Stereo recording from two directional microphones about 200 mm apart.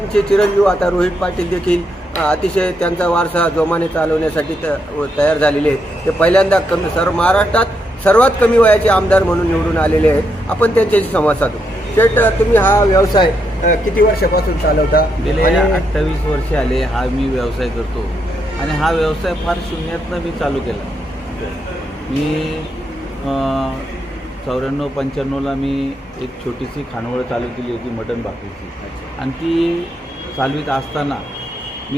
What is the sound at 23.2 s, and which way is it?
Speech, centre (ahead or behind).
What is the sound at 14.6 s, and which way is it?
Speech, 50° left (ahead or behind).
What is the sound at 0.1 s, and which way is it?
A man's voice, 5° left (ahead or behind).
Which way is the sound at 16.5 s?
Centre (ahead or behind).